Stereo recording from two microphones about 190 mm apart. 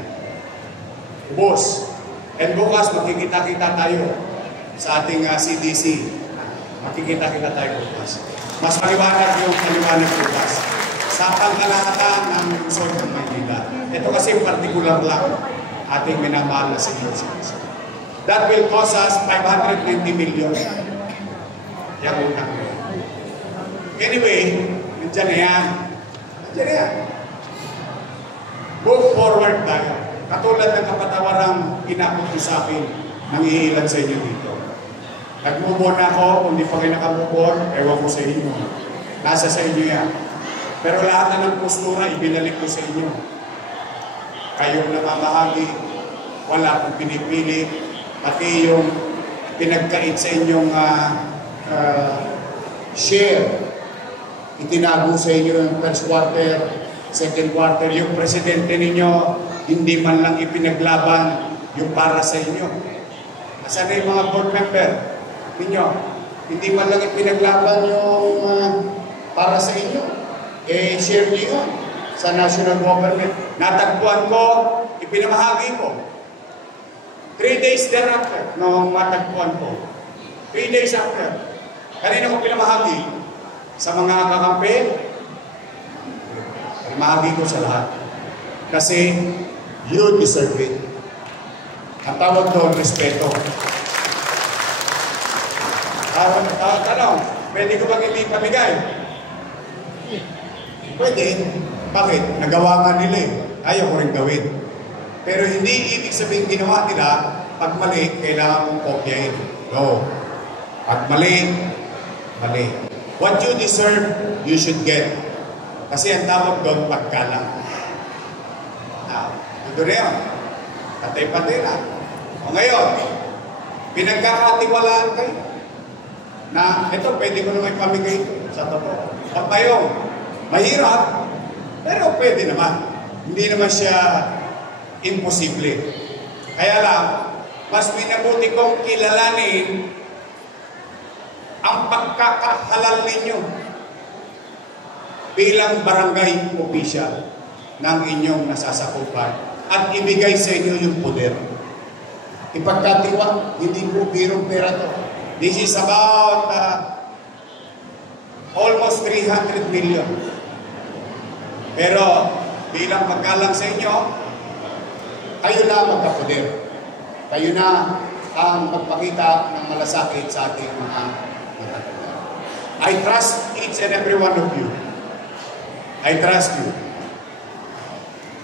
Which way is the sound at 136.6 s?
40° right (ahead or behind).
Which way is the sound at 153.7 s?
40° right (ahead or behind).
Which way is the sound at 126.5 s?
40° right (ahead or behind).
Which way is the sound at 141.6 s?
40° right (ahead or behind).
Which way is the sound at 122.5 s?
40° right (ahead or behind).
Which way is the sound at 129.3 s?
40° right (ahead or behind).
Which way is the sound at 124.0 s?
40° right (ahead or behind).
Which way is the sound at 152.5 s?
40° right (ahead or behind).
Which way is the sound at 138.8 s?
40° right (ahead or behind).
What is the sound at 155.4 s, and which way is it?
A man's voice, 40° right (ahead or behind).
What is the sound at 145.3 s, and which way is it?
A man's voice, 40° right (ahead or behind).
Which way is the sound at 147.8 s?
40° right (ahead or behind).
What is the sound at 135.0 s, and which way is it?
A man's voice, 40° right (ahead or behind).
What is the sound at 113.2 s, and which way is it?
A man's voice, 40° right (ahead or behind).